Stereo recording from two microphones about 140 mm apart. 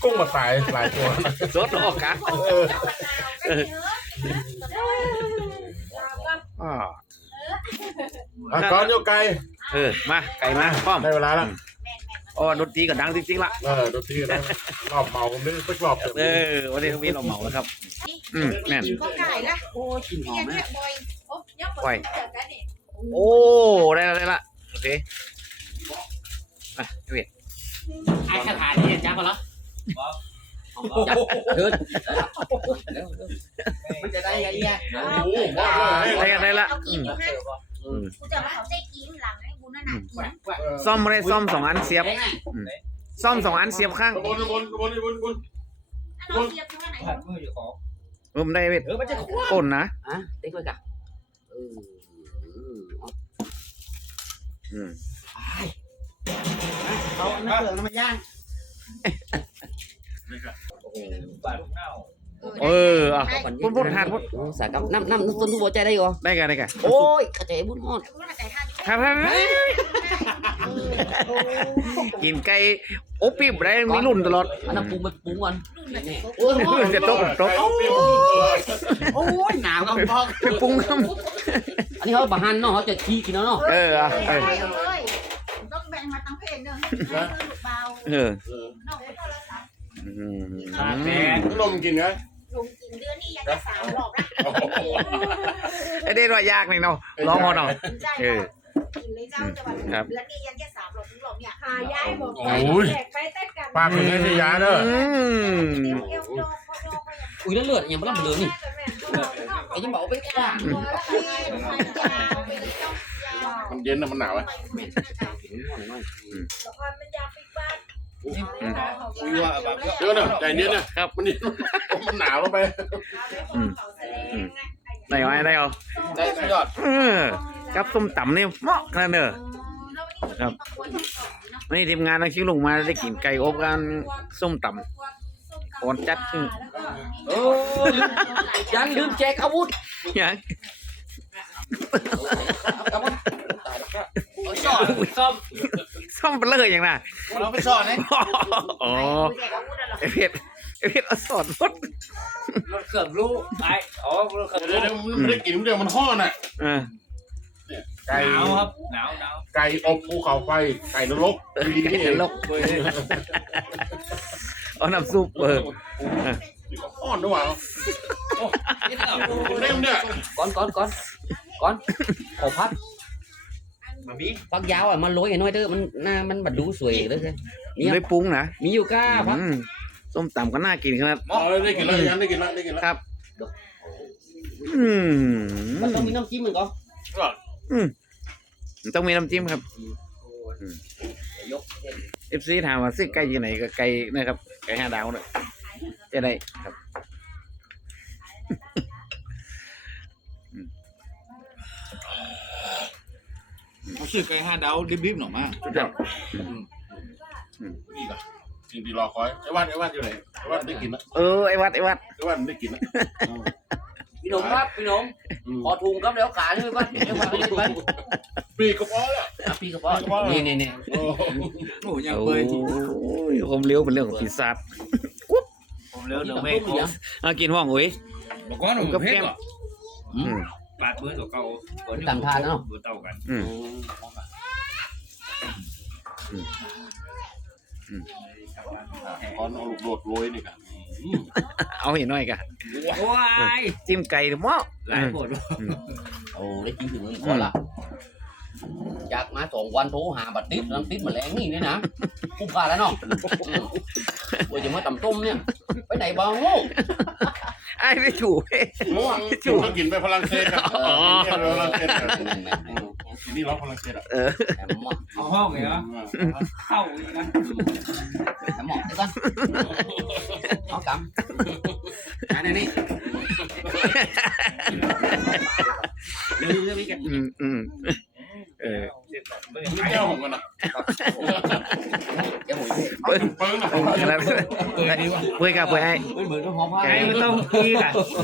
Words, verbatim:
กุ้งมาตายหลายตัวรถออกกันอ่าก่อนโยกไก่เออมาไก่มาพร้อมได้เวลาแล้วอ๋อดนตรีก็ดังจริงๆละเออดนตรีก็ดังรอบเมาผมไม่ได้สักรอบเออวันนี้มีรอบเมาแล้วครับอืมแน่นก็ไก่ละโอ้กินหอมไหมไก่โอ้ได้ละได้ละโอเคอ่ะเวียดไอ้ขาดนี่จ้าก็แล้วเดินมันจะได้ไงเนี่ยโอ้ได้กันได้ละกูจะมาเขาใจกินหลังให้กูนั่นน่ะซ่อมไม่ได้ซ่อมสองอันเสียบซ่อมสองอันเสียบข้างบนบนบนบนบนบนเออมันได้เว้ยก้นนะอ่ะเด็กเลยกะเอออืมเอาน้ำเกลือน้ำมันย่างเอออ่ะพุ่นพุ่นทานพุ่นสายกับน้ำน้ำต้นทุบใจได้ก่อได้กันได้กันโอ้ยกระเจี๊ยบพุ่นฮอดทานทานกินไก่โอ้ปีบได้มีรุ่นตลอดอันนั้นปรุงไปปรุงก่อนโอ้ยจะตกตกโอ้ยหนาวกำพองไปปรุงคำอันนี้เขาบะฮันเนาะเขาจะชี้กินแล้วเนาะเอออ่ะต้องแบ่งมาตั้งเพลงเนาะให้ลูกเบาเออขาดแม่ลมกินไงลมกินเดือนนี้ยังจะสาวหลอกละไอ้เด็กว่ายากนี่เนาะร้องหน่อยเออกินเลยเจ้าจะแบบเดือนนี้ยังจะสาวหลอกถึงหลอกเนี่ยหาย้ายบอกแตกไปแตกกันปากเป็นเนื้อยาเด้ออุ้ยแล้วเลือดยังไม่รับเลือดนี่ไอ้ยังบอกไปกว่ามันเย็นนะมันหนาวไหมว่าแบบเยอะนะใจเย็นนะครับมันนี่มันหนาวลงไปได้ไหมได้เหรอได้สุดยอดกับส้มตำนี่เหมาะกันเนอะครับนี่ทีมงานนักชิงลงมาได้กินไก่อบกันส้มตำคนจัดโอ้ยังลืมแจกอาวุธยังซ่อมซ่อมซ่อมไปเลยอย่างน่ะเราไปสอนเลยอ๋อเอฟเอฟเอฟเอฟเอาสอนรถรถเขื่อนรู้ไอ้อ๋อรถเขื่อนเดี๋ยวไม่ได้กินเดี๋ยวมันห่อน่ะไก่หนาวครับหนาวหนาวไก่อบภูเขาไฟไก่นรกไก่นรกเอาน้ำซุปเอออ่อนด้วยเล่มเนี่ยก้อนก้อนก้อนก้อนขอพัดพักยาวอ่ะมันโรยไอ้น้อยเด้อมันหน้ามันบัดดูสวยเลยใช่มีได้ปรุงนะมีอยู่ก้าพักส้มตำก็น่ากินครับอ๋อได้กินแล้วยังได้กินแล้วได้กินแล้วครับอืมมันต้องมีน้ำจิ้มมันก่อนอืมต้องมีน้ำจิ้มครับเอฟซีถามว่าซื้อไก่ที่ไหนก็ไก่นะครับไก่ห้าดาวเนี่ยจะได้ครับเขาซื้อไก่ห้าดาวดิบๆหน่อยมาสุดยอดนี่ก่อนจริงดีรอคอยไอ้วัดไอ้วัดอยู่ไหนไอ้วัดได้กินนะเออไอ้วัดไอ้วัดไอ้วัดได้กินนะพี่หนุ่มครับพี่หนุ่มขอถุงครับเดี๋ยวขาใช่ไหมวัดเดี๋ยวมาไปไปปีกระป๋อแล้วปีกระป๋อนี่นี่นี่โอ้โหยังเบยผมเลี้ยวเป็นเรื่องของปีศาจผมเลี้ยวเดี๋ยวไม่เอากินห้องอุ้ยบอกว่าหนุ่มกับแก้มปาดเบอร์ตัวเก่าต่างทานเนาะเบอร์เต่ากันตอนเอาลูกโดดโรยนี่กันเอาเห็นหน่อยกันว้ายจิ้มไก่หรือมั้งหลายคนโอ้ได้กินถึงก่อนละจากมาสองวันโทรหาบัดติดน้ำติดมาแรงนี่เนี่ยนะคุ้มค่าแล้วเนาะโอ้ยจะมาตำต้มเนี่ยไปไหนบ้างโง่ไอ้ไม่ถูกไม่ถูกต้องกินไปฝรั่งเศสครับอ๋อฝรั่งเศสที่นี่ร้องฝรั่งเศสอ่ะเอาห้องเลยเหรอเข้าเลยนะหมอกได้ป่ะเอากำอันนี้เรื่องเรื่องนี้กันอืมอืมเออไม่แก้วผมกันนะแก้วผมเปิ้ลเปิ้ลเปิ้ลเปิ้ลกับเปิ้ลไอ้เปิ้ลเหมือนกับหอมผ้าไอ้ไม่ต้องพี่อ่ะ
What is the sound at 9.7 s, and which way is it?
Speech, 10° right (ahead or behind).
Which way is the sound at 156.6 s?
15° right (ahead or behind).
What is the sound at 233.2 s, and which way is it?
Speech, 15° right (ahead or behind).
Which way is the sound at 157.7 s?
5° left (ahead or behind).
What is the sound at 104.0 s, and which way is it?
A man's voice, 10° left (ahead or behind).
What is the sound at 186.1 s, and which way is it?
Speech, 70° left (ahead or behind).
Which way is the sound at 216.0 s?
15° left (ahead or behind).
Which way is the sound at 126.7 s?
15° right (ahead or behind).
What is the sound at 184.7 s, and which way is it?
Speech, 10° right (ahead or behind).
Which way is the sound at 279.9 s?
10° right (ahead or behind).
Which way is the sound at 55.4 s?
25° left (ahead or behind).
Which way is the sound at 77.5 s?
5° right (ahead or behind).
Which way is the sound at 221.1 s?
35° right (ahead or behind).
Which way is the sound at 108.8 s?
20° right (ahead or behind).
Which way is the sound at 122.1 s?
5° left (ahead or behind).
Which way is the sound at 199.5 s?
15° right (ahead or behind).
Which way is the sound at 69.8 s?
45° left (ahead or behind).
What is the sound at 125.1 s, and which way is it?
Speech, 15° right (ahead or behind).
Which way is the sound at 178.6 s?
90° left.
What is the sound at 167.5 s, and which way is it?
Speech, 15° right (ahead or behind).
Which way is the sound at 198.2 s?
15° right (ahead or behind).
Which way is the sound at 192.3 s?
25° right (ahead or behind).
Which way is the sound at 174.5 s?
75° left (ahead or behind).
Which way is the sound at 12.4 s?
10° right (ahead or behind).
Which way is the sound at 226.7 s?
35° right (ahead or behind).